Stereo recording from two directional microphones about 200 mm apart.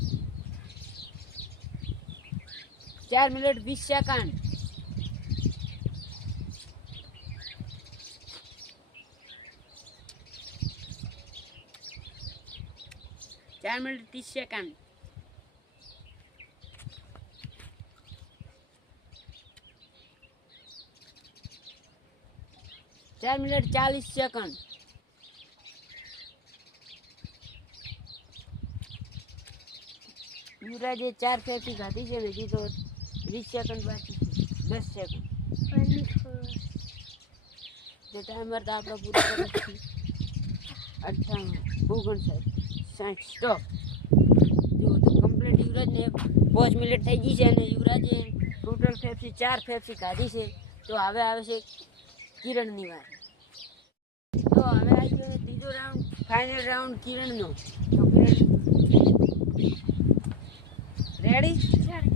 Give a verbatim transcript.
चार मिनिट वीस सेकंड. चार मिनिट तीस सेकंड. चार मिनिट चालीस सेकंड. युवराजे चार फेंकी खाती है ने तो वीस सेकंड बाकी दस सेकंड. जो टाइमर था आपका पूरा कर अट्ठावन ओगणसाठ साठ स्टॉप. जो तो कम्प्लीट युवराज ने पाँच मिनिट थी गई है ने युवराजे टोटल फेफसी चार फेफसी खाधी है. तो हवे आवे छे किरण नी वारी. तो हवे आई गयो तीजो राउंड फाइनल राउंड किरण नो. तो किरण रेडी.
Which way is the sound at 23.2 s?
15° left (ahead or behind).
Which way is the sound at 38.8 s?
5° left (ahead or behind).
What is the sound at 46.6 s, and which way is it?
Speech, 30° left (ahead or behind).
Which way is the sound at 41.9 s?
20° left (ahead or behind).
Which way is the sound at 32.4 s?
15° left (ahead or behind).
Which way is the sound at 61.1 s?
15° left (ahead or behind).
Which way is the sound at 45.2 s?
20° left (ahead or behind).